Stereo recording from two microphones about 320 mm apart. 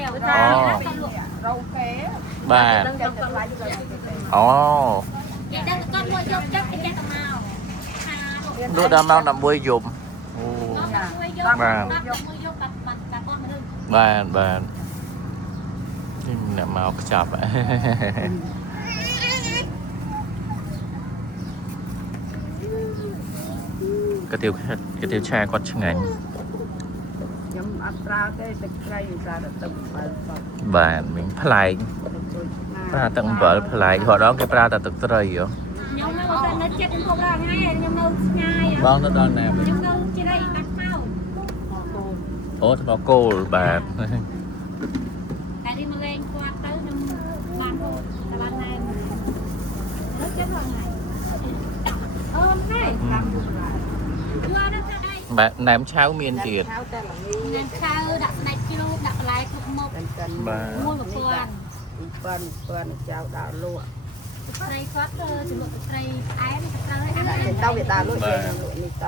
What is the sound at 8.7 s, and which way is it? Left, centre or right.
Speech, centre.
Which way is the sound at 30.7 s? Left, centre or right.
Centre.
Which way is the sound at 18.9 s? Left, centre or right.
Right.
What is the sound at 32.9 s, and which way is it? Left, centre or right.
Speech, centre.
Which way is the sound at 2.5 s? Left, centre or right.
Centre.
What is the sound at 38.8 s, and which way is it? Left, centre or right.
Speech, centre.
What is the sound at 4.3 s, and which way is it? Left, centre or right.
Speech, centre.